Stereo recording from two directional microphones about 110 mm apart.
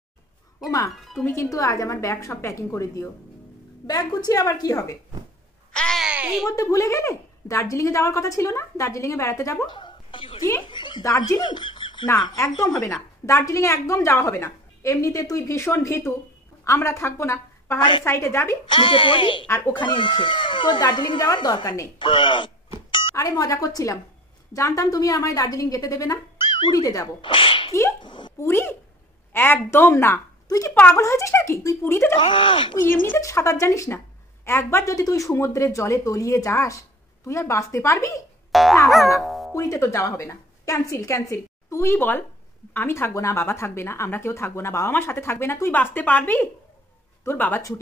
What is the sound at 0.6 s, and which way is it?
A woman's voice, 30° left (ahead or behind).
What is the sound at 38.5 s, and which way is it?
Boing, centre (ahead or behind).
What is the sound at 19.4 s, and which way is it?
A woman's voice, 25° left (ahead or behind).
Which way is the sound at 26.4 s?
45° left (ahead or behind).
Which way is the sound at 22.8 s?
50° left (ahead or behind).